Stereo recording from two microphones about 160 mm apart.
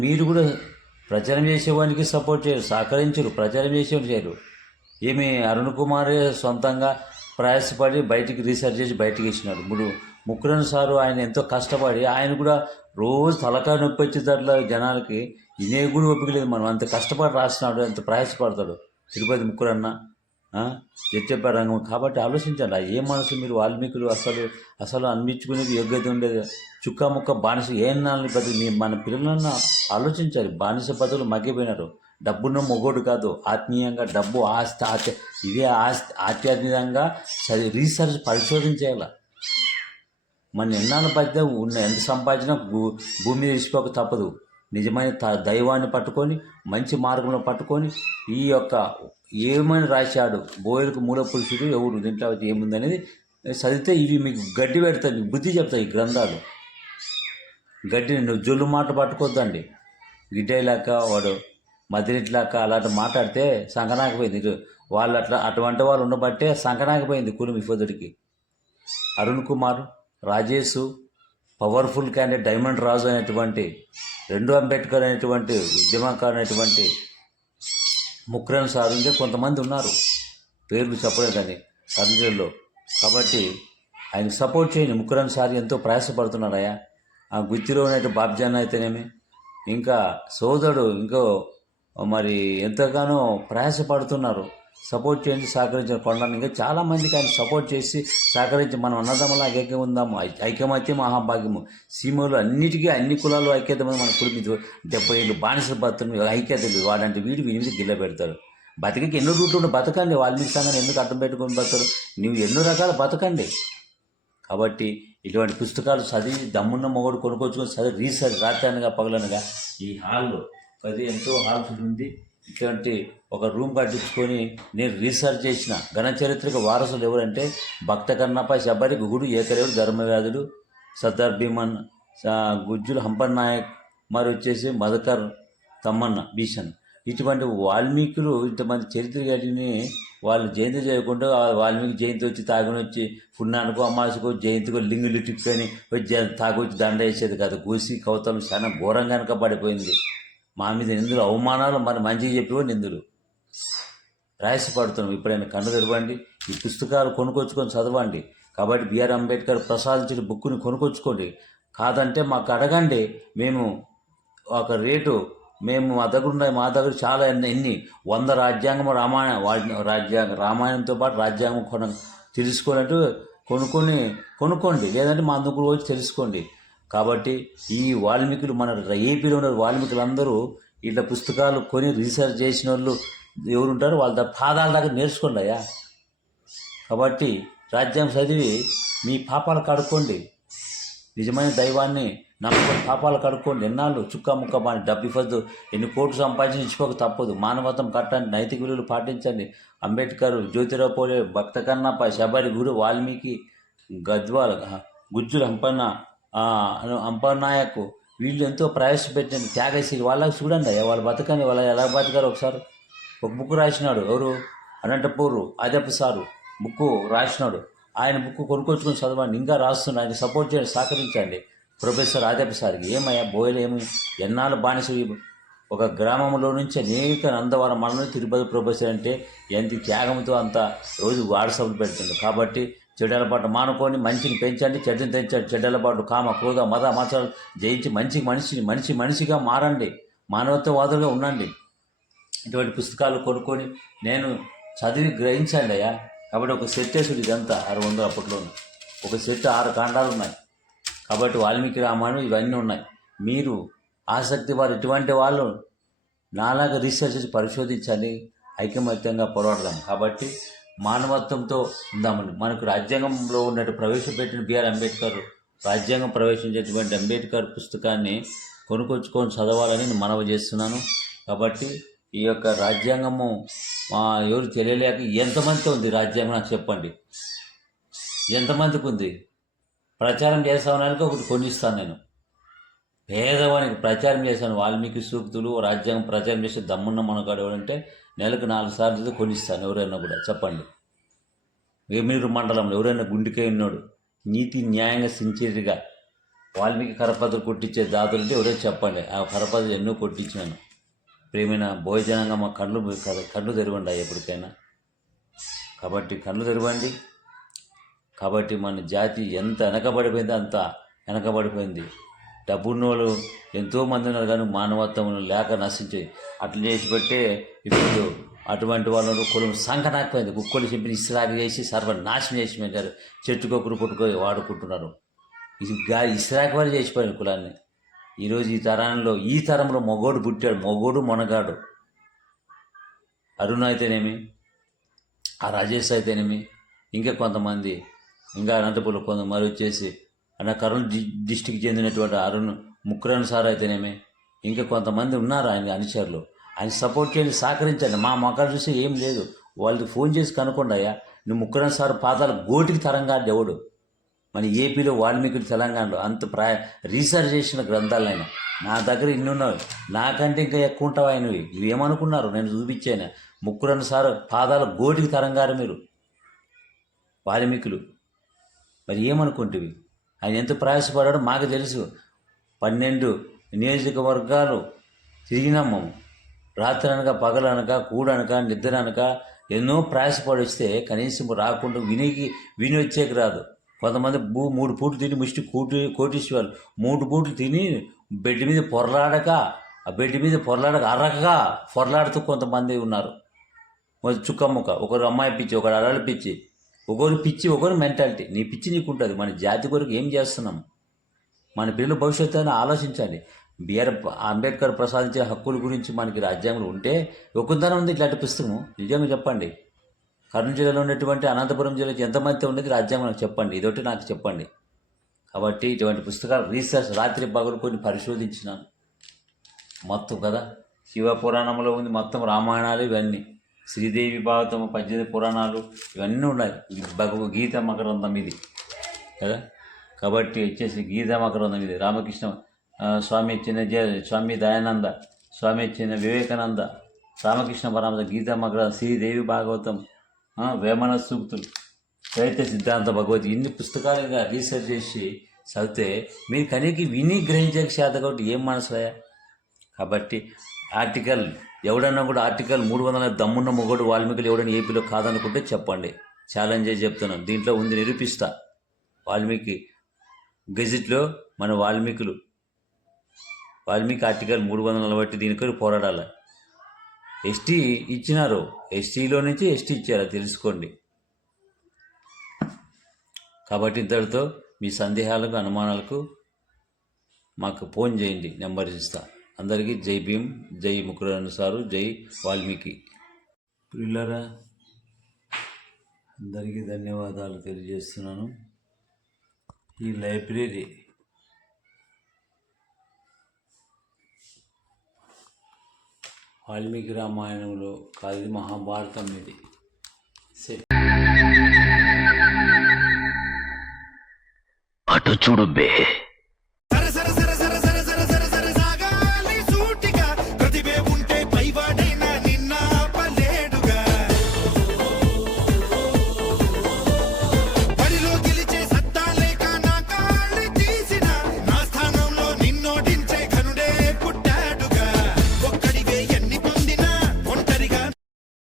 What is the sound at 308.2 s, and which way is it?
A man's voice, 25° right (ahead or behind).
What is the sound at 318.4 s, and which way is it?
A man's voice, 25° right (ahead or behind).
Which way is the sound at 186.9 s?
25° right (ahead or behind).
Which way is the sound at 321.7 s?
25° right (ahead or behind).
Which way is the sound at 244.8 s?
25° right (ahead or behind).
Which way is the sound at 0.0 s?
20° right (ahead or behind).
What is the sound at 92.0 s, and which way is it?
Speech, 20° right (ahead or behind).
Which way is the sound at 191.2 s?
25° right (ahead or behind).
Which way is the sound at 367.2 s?
20° right (ahead or behind).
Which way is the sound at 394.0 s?
20° right (ahead or behind).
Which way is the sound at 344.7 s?
30° right (ahead or behind).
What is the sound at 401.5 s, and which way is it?
Speech, 20° right (ahead or behind).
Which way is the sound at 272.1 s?
25° right (ahead or behind).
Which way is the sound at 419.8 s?
25° right (ahead or behind).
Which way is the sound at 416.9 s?
25° right (ahead or behind).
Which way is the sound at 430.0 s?
30° right (ahead or behind).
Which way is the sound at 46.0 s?
25° right (ahead or behind).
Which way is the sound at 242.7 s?
30° right (ahead or behind).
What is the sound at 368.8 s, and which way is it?
Speech, 25° right (ahead or behind).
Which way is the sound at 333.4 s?
25° right (ahead or behind).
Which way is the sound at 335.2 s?
25° right (ahead or behind).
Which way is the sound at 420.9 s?
15° right (ahead or behind).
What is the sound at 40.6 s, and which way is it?
Speech, 25° right (ahead or behind).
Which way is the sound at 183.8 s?
25° right (ahead or behind).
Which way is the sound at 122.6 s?
35° right (ahead or behind).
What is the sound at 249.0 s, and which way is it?
Speech, 25° right (ahead or behind).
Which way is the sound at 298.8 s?
30° right (ahead or behind).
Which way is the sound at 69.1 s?
20° right (ahead or behind).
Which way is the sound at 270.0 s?
25° right (ahead or behind).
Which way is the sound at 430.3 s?
10° right (ahead or behind).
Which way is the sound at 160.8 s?
25° right (ahead or behind).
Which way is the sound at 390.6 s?
20° right (ahead or behind).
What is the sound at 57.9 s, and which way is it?
Speech, 20° right (ahead or behind).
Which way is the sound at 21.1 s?
20° right (ahead or behind).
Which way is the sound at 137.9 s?
25° right (ahead or behind).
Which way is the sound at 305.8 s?
25° right (ahead or behind).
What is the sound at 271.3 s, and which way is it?
Speech, 35° right (ahead or behind).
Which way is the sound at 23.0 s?
15° right (ahead or behind).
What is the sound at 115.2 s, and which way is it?
Speech, 15° right (ahead or behind).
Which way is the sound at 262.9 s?
10° right (ahead or behind).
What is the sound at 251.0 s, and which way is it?
Speech, 25° right (ahead or behind).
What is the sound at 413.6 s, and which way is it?
A man's voice, 20° right (ahead or behind).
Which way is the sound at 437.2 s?
15° right (ahead or behind).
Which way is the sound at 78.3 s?
20° right (ahead or behind).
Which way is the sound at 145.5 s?
20° right (ahead or behind).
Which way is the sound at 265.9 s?
50° right (ahead or behind).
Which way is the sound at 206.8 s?
25° right (ahead or behind).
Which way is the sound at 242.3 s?
15° right (ahead or behind).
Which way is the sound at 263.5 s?
25° right (ahead or behind).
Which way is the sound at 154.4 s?
20° right (ahead or behind).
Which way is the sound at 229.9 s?
25° right (ahead or behind).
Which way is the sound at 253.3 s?
20° right (ahead or behind).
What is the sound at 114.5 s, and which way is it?
Speech, 20° right (ahead or behind).